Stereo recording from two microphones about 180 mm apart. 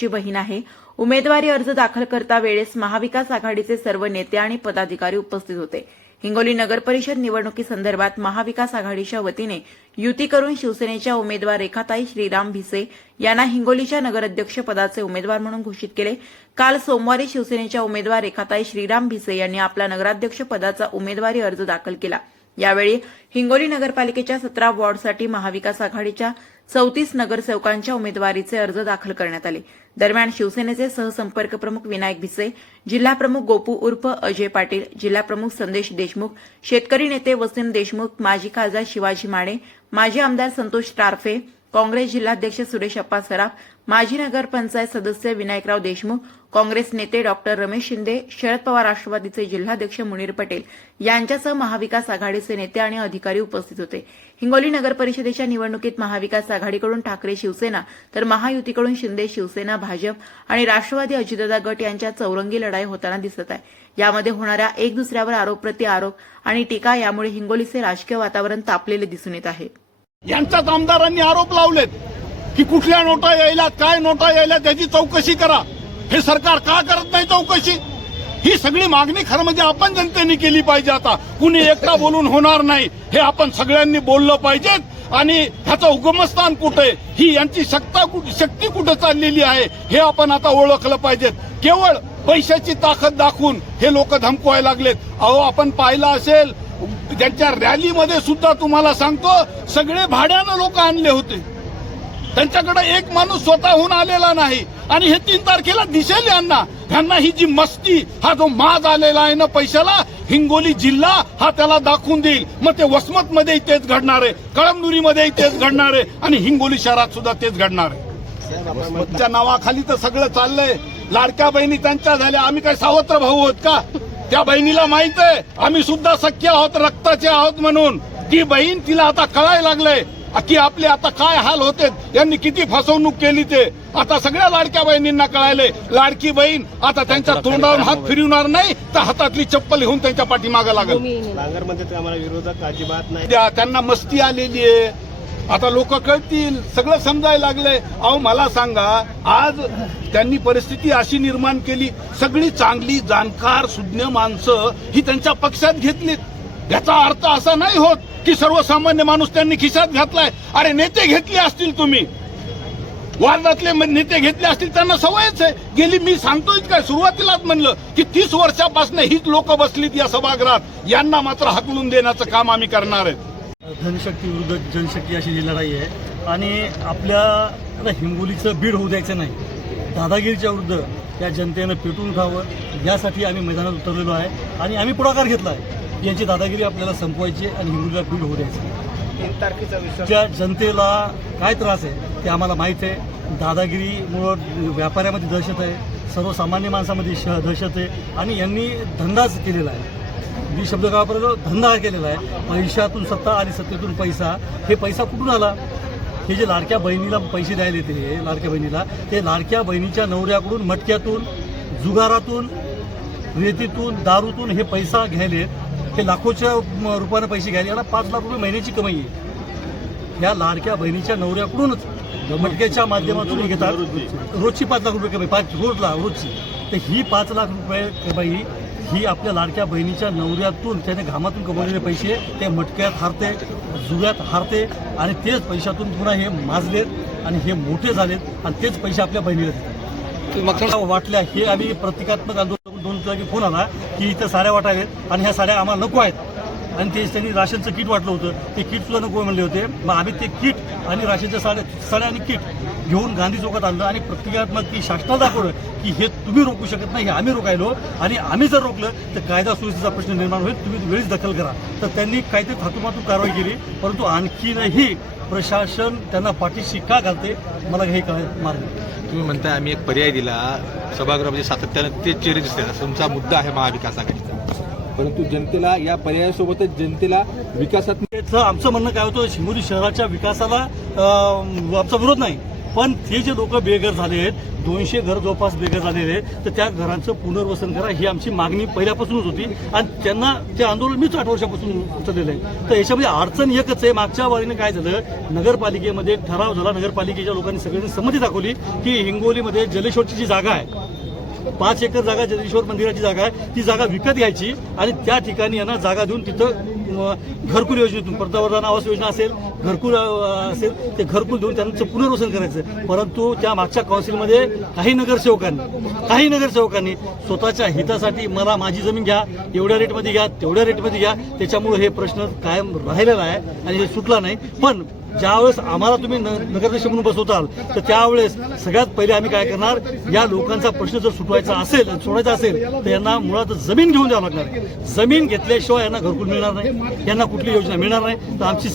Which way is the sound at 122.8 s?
5° right (ahead or behind).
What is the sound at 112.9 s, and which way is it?
A man's voice, 5° right (ahead or behind).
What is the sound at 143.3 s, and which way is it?
A man's voice, 10° right (ahead or behind).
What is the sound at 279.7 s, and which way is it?
A man's voice, 35° right (ahead or behind).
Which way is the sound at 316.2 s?
Centre (ahead or behind).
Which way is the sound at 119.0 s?
15° right (ahead or behind).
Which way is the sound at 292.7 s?
5° right (ahead or behind).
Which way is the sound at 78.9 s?
10° right (ahead or behind).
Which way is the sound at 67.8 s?
10° left (ahead or behind).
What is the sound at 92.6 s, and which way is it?
Speech, 5° right (ahead or behind).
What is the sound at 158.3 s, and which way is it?
Speech, 5° right (ahead or behind).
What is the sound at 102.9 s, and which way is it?
Speech, centre (ahead or behind).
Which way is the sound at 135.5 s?
5° right (ahead or behind).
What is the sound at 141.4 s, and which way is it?
Speech, 35° right (ahead or behind).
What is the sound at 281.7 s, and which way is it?
Speech, 5° right (ahead or behind).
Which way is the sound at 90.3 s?
10° right (ahead or behind).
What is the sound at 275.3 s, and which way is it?
A man's voice, 40° right (ahead or behind).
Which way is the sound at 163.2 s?
5° right (ahead or behind).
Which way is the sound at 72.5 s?
10° right (ahead or behind).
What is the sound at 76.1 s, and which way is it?
A man's voice, 10° right (ahead or behind).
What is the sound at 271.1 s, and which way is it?
A man's voice, 40° right (ahead or behind).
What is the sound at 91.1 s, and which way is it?
A man's voice, 40° right (ahead or behind).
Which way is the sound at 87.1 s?
40° right (ahead or behind).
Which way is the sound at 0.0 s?
10° left (ahead or behind).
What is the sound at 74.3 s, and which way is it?
A man's voice, 40° right (ahead or behind).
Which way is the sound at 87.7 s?
10° right (ahead or behind).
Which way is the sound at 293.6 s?
5° right (ahead or behind).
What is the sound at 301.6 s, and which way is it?
Speech, 5° right (ahead or behind).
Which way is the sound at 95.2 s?
5° right (ahead or behind).